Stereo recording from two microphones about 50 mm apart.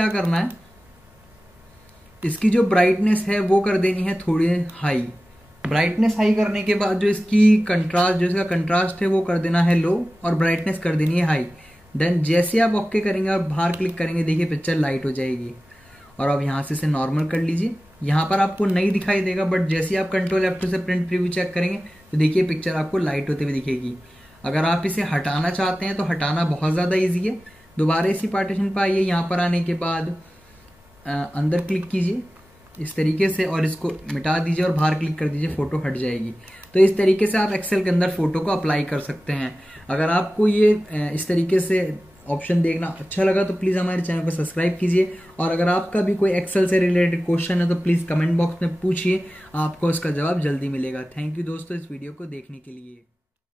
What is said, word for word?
क्या करना है, इसकी जो ब्राइटनेस है वो कर देनी है थोड़ी हाई। ब्राइटनेस हाई करने के बाद जो इसकी कंट्रास्ट जो इसका कंट्रास्ट है वो कर देना है लो और ब्राइटनेस कर देनी है हाई। देन जैसे आप ओके करेंगे और बाहर क्लिक करेंगे, देखिए पिक्चर लाइट हो जाएगी। और अब यहाँ से इसे नॉर्मल कर लीजिए। यहाँ पर आपको नहीं दिखाई देगा, बट जैसे आप कंट्रोल एफ टू से प्रिंट प्रीव्यू चेक करेंगे तो देखिए पिक्चर आपको लाइट होते हुए दिखेगी। अगर आप इसे हटाना चाहते हैं तो हटाना बहुत ज़्यादा ईजी है। दोबारा इसी पार्टीशन पर आइए, यहाँ पर आने के बाद आ, अंदर क्लिक कीजिए इस तरीके से और इसको मिटा दीजिए और बाहर क्लिक कर दीजिए, फोटो हट जाएगी। तो इस तरीके से आप एक्सेल के अंदर फोटो को अप्लाई कर सकते हैं। अगर आपको ये इस तरीके से ऑप्शन देखना अच्छा लगा तो प्लीज़ हमारे चैनल को सब्सक्राइब कीजिए। और अगर आपका भी कोई एक्सेल से रिलेटेड क्वेश्चन है तो प्लीज़ कमेंट बॉक्स में पूछिए, आपको उसका जवाब जल्दी मिलेगा। थैंक यू दोस्तों इस वीडियो को देखने के लिए।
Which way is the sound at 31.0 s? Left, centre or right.
Left.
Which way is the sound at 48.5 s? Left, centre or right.
Left.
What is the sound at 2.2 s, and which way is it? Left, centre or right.
Speech, left.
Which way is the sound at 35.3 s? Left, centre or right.
Left.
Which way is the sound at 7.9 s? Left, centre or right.
Left.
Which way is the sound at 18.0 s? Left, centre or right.
Left.